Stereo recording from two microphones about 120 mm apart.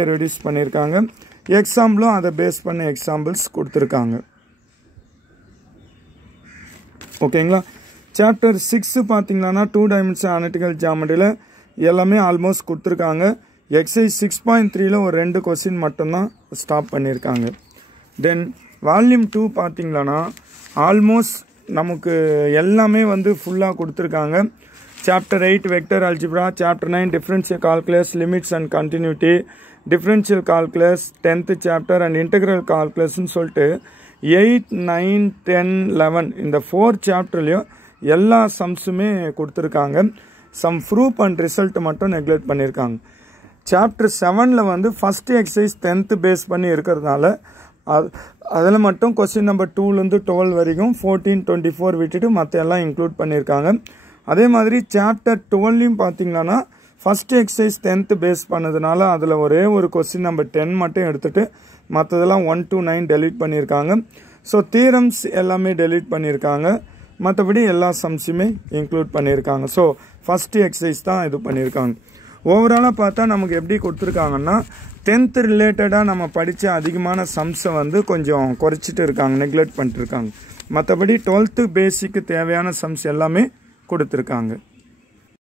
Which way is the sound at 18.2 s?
50° right (ahead or behind).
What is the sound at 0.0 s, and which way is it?
Speech, 40° right (ahead or behind).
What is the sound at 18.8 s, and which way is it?
Speech, 25° right (ahead or behind).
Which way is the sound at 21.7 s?
20° right (ahead or behind).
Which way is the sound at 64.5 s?
30° right (ahead or behind).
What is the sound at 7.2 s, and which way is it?
Speech, 40° right (ahead or behind).